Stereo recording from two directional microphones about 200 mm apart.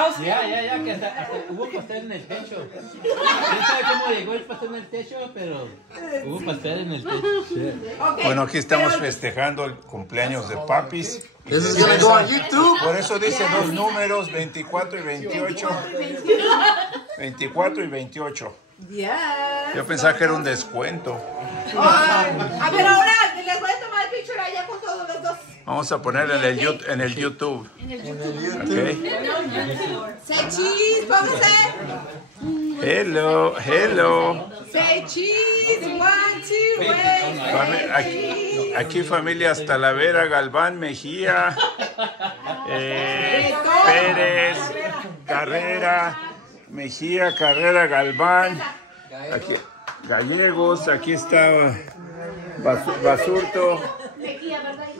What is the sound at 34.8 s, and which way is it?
A woman's voice, 25° left (ahead or behind).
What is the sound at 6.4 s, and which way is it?
Speech, 30° right (ahead or behind).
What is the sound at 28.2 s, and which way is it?
Speech, 30° right (ahead or behind).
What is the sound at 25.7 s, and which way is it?
A man's voice, 5° right (ahead or behind).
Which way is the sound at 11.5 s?
20° left (ahead or behind).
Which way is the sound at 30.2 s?
20° left (ahead or behind).